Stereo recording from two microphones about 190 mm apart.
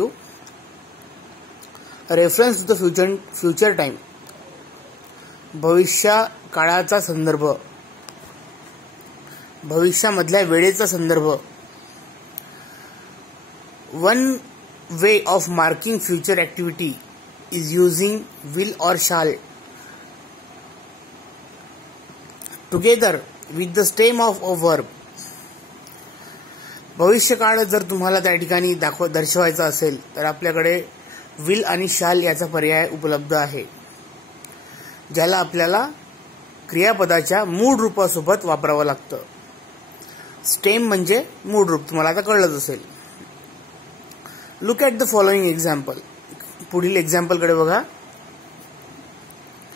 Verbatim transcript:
Reference to the future future time, भविष्य काळाचा संदर्भ, भविष्यामधल्या वेळेचा संदर्भ. One way of marking future activity is using will और शाल together with the stem of a verb. भविष्यकाळ जर तुम्हाला त्या ठिकाणी दाखव दर्शवायचा असेल तर आपल्याकडे विल आणि शाल याचा पर्याय उपलब्ध आहे, ज्याला आपल्याला क्रियापदाच्या मूळ रूपासोबत वापरावं लागतं. स्टेम म्हणजे मूळ रूप, तुम्हाला आता कळलंच असेल. Look at the following example. पुढील एक्झाम्पलकडे बघा.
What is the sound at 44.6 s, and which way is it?
Speech, 20° left (ahead or behind).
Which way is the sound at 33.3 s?
15° left (ahead or behind).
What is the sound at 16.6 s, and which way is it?
Speech, 20° left (ahead or behind).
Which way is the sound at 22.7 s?
20° left (ahead or behind).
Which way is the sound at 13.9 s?
15° left (ahead or behind).